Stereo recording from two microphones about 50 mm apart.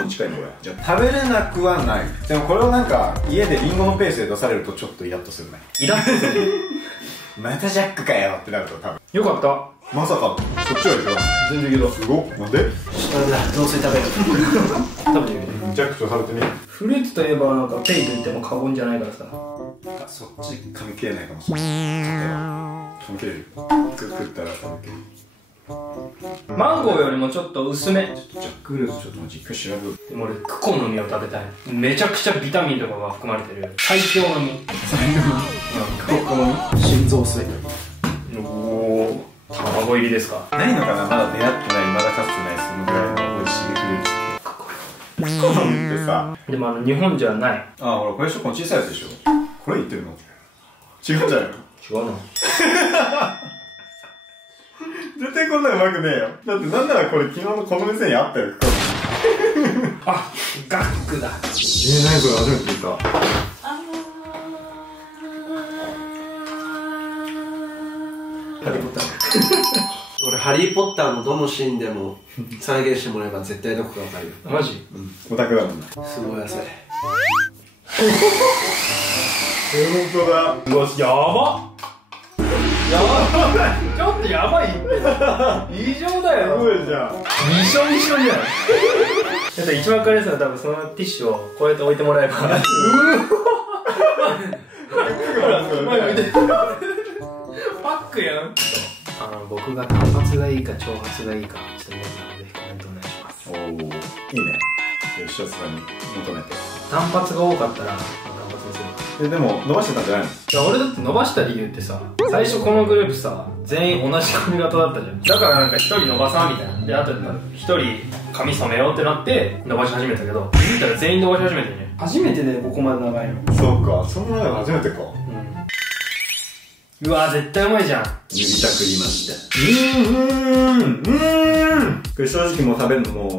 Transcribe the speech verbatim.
近いこれ。じゃあ食べれなくはない。でもこれをなんか家でリンゴのペースで出されるとちょっとイラッとするね。イラッとするまたジャックかよってなると多分よかった。まさかそっちはいけた。全然いけた。すごっ。なんでどうせ食べる食べてみて。ジャックと食べてみ。フルーツといえばなんかペリと言っても過言じゃないからさ。あ、そっち噛み切れないかもしれない。噛み切れる。食ったら噛み切れる。マンゴーよりもちょっと薄め。ちょっとジャックフルーツちょっと実家調べる。でも俺クコの実を食べたい。めちゃくちゃビタミンとかが含まれてる最強の実。最強の実。クコの実。心臓水おお、卵入りですか。ないのかな。まだ出会ってない、まだかつてないそのぐらいの美味しいフルーツ。クコの実ってさ。でもあの日本じゃない。ああ、ほらこれこの小さいやつでしょ。これ言ってるの違うんじゃないの。違うの絶対こんなうまくねえよ。だってなんならこれ昨日のこの店にあったよ。あ、ガックだ。えー、何これ初めて聞いた。ハリーポッター俺ハリーポッターのどのシーンでも再現してもらえば絶対どこかわかるよ。マジ？うん。オタクだもんな。すごい浅い。え、ほんとだ。うわ、やばっやばいちょっとやばい異常だよ。すごいじゃん。びしょびしょじゃん。だって一番分かりやすいのは多分そのティッシュをこうやって置いてもらえばうわパックやん。あの僕が単発がいいか長髪がいいかちょっと皆さんぜひコメントお願いします。おお、いいね。一つさんに求めて。単発が多かったらえ、でも伸ばしてたんじゃないの？いや俺だって伸ばした理由ってさ、最初このグループさ全員同じ髪型だったじゃん。だからなんか一人伸ばさんみたいなで、あと一人髪染めようってなって伸ばし始めたけど、気づいたら全員伸ばし始めてね。初めてでここまで長いの。そうか、そんなの初めてか。うん。うわ絶対うまいじゃん。指たくりました。うんうんうん。これ正直もう食べるのも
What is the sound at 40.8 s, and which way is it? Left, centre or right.
Speech, centre.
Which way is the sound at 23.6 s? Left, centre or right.
Centre.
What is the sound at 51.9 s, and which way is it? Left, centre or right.
Speech, centre.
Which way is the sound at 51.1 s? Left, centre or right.
Left.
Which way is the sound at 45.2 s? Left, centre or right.
Centre.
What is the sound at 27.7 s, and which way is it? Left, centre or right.
Speech, centre.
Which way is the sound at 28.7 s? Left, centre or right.
Left.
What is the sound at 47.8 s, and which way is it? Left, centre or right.
Speech, left.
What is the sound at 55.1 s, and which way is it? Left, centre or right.
Speech, left.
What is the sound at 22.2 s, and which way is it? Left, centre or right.
Music, centre.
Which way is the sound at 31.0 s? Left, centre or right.
Centre.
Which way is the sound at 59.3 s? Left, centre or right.
Left.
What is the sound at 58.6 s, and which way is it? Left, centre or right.
Fusillade, centre.